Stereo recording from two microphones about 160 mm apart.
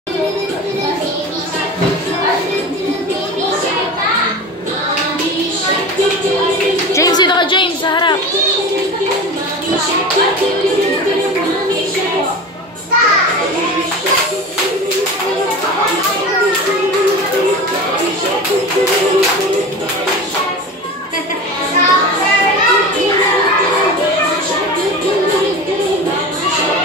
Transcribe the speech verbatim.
James, dito ka, James, sa harap.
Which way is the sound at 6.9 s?
20° left (ahead or behind).